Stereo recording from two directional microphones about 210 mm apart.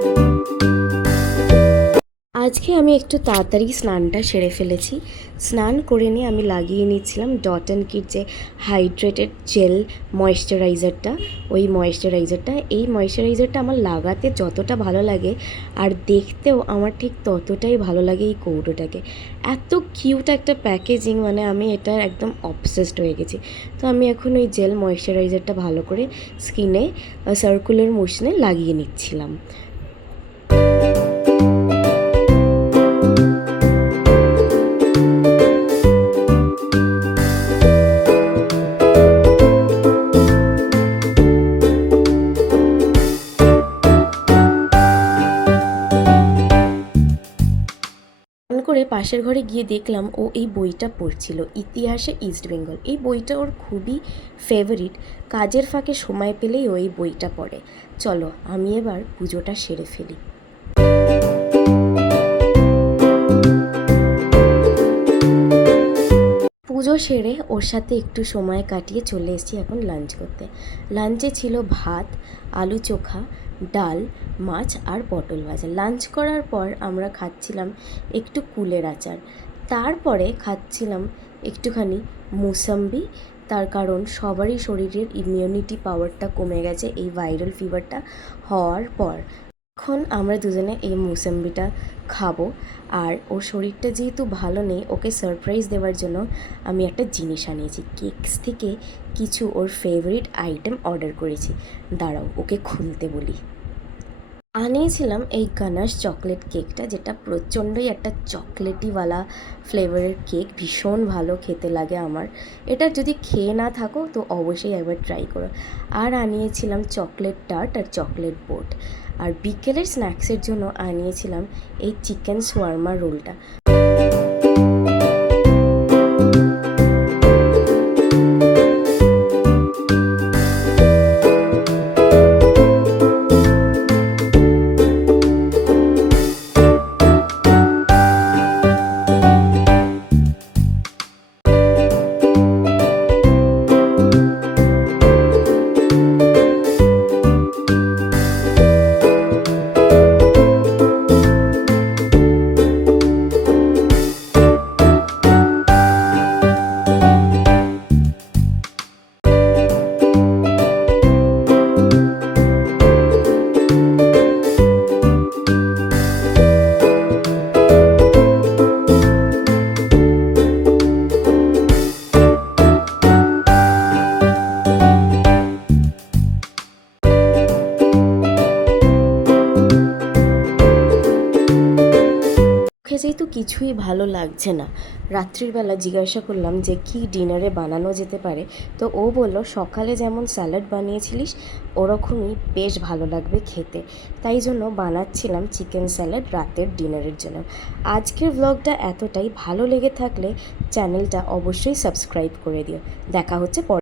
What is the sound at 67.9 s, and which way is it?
A woman's voice, 20° right (ahead or behind).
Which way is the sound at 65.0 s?
Centre (ahead or behind).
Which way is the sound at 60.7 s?
5° left (ahead or behind).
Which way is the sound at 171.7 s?
Centre (ahead or behind).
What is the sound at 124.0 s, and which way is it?
Music, 5° left (ahead or behind).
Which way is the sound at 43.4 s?
Centre (ahead or behind).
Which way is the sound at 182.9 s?
20° right (ahead or behind).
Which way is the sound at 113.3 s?
20° right (ahead or behind).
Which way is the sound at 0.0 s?
Centre (ahead or behind).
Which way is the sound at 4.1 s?
30° right (ahead or behind).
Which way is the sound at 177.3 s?
5° left (ahead or behind).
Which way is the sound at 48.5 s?
25° right (ahead or behind).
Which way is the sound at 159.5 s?
5° left (ahead or behind).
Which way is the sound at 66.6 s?
20° right (ahead or behind).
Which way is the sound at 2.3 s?
25° right (ahead or behind).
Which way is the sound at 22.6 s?
25° right (ahead or behind).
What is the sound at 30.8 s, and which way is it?
Music, 5° left (ahead or behind).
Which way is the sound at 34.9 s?
5° left (ahead or behind).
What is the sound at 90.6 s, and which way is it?
A woman's voice, 20° right (ahead or behind).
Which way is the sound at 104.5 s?
25° right (ahead or behind).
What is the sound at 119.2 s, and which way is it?
A woman's voice, 20° right (ahead or behind).